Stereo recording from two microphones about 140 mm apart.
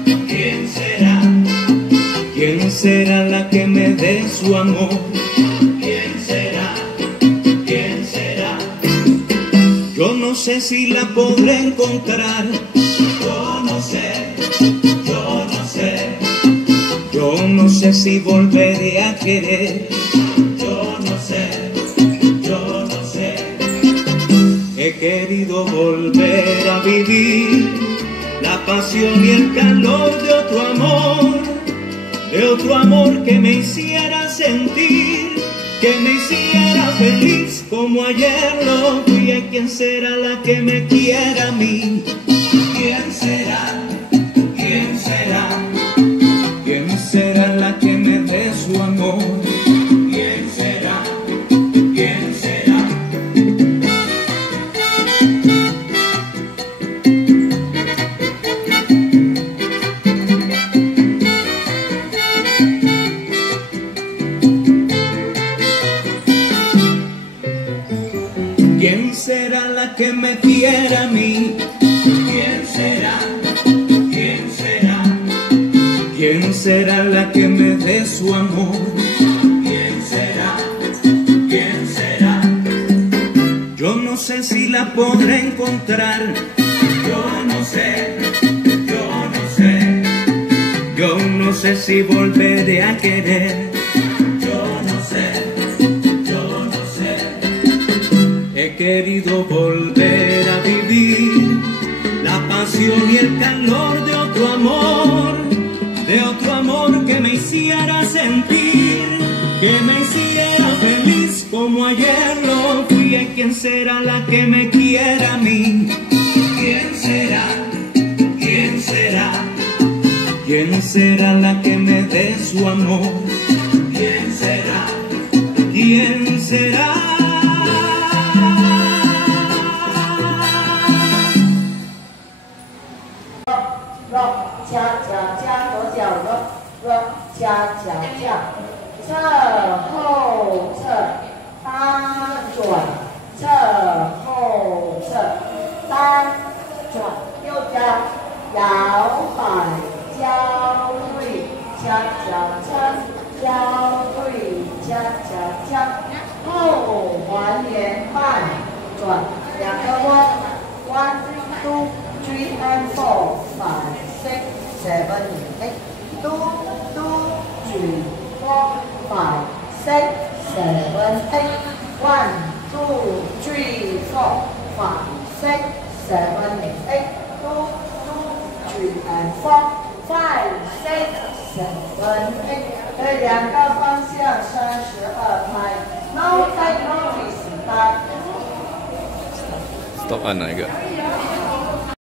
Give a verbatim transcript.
¿Quién será? ¿Quién será la que me dé su amor? ¿Quién será? ¿Quién será? Yo no sé si la podré encontrar. Yo no sé, yo no sé. Yo no sé si volveré a querer. Yo no sé, yo no sé. He querido volver a vivir la pasión y el calor de otro amor, de otro amor que me hiciera sentir, que me hiciera feliz como ayer lo fui. ¿Quién será la que me quiera a mí? ¿Quién será? ¿Quién será? ¿Quién será la que me dé su amor? ¿Quién será? ¿Quién será? ¿Quién será la que me quiera a mí? ¿Quién será? ¿Quién será? ¿Quién será la que me dé su amor? ¿Quién será? ¿Quién será? Yo no sé si la podré encontrar. Yo no sé, yo no sé. Yo no sé si volveré a querer. Yo no sé, yo no sé. He querido volver a vivir la pasión y el calor de otro amor, de otro amor que me hiciera sentir, que me hiciera feliz como ayer lo fui. ¿Quién será la que me quiera a mí? ¿Quién será? ¿Quién será? ¿Quién será la que me dé su amor? ¿Quién será? ¿Quién será?恰恰恰左脚了，了恰恰恰，侧后侧，单转，侧后侧，单转，右脚摇摆交对，恰恰恰，交对，恰恰恰，后还原半转，两个弯 ，one two three and four five six seven eight two two three four five six seven eight one two three four five six seven eight two two three and four five six seven eight。这两个方向三十二拍 ，no take no risk， stop。stop 按哪一个？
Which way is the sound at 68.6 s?
45° left (ahead or behind).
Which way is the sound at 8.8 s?
75° left (ahead or behind).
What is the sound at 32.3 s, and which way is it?
Music, 65° left (ahead or behind).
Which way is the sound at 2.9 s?
65° left (ahead or behind).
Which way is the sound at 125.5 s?
40° left (ahead or behind).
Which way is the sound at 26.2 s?
60° left (ahead or behind).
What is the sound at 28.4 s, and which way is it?
Music, 65° left (ahead or behind).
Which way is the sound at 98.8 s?
30° left (ahead or behind).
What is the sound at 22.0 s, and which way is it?
Music, 25° left (ahead or behind).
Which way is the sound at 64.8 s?
65° left (ahead or behind).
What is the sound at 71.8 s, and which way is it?
Music, 50° left (ahead or behind).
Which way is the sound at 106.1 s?
35° left (ahead or behind).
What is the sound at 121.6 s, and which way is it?
Music, 45° left (ahead or behind).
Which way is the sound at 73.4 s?
60° left (ahead or behind).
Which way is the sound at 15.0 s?
50° left (ahead or behind).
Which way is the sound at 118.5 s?
50° left (ahead or behind).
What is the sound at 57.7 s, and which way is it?
Music, 90° left.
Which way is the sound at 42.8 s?
50° left (ahead or behind).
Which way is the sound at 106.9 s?
40° left (ahead or behind).